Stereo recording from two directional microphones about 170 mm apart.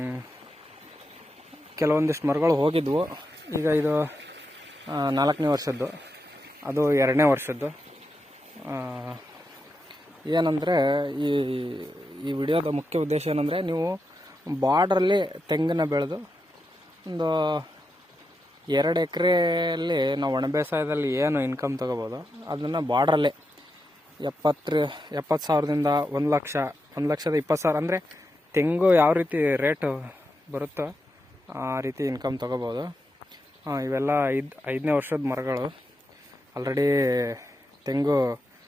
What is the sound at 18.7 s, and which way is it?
Speech, 25° right (ahead or behind).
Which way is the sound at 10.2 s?
25° right (ahead or behind).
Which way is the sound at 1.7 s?
15° right (ahead or behind).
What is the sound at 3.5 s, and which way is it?
Speech, 15° right (ahead or behind).